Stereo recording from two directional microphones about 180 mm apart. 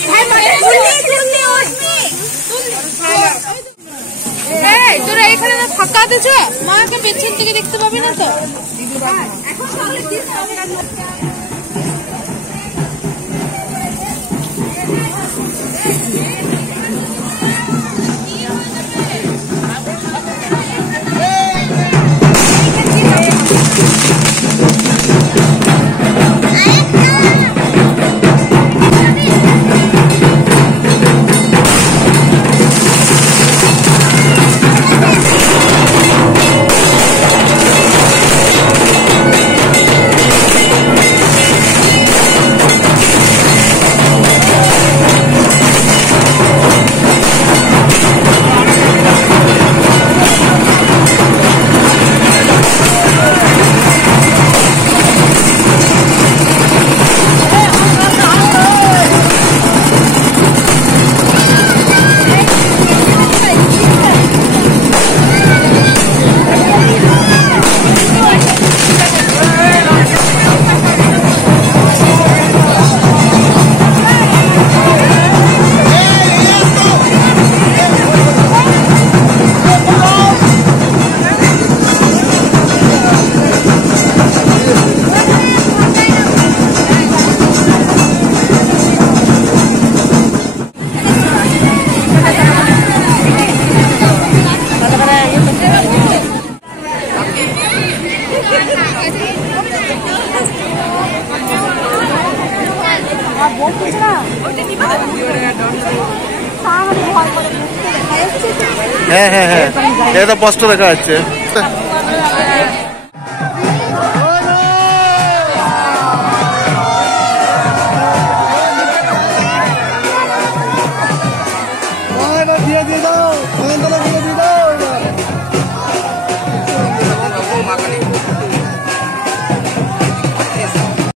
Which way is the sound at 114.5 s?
55° right (ahead or behind).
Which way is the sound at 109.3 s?
10° left (ahead or behind).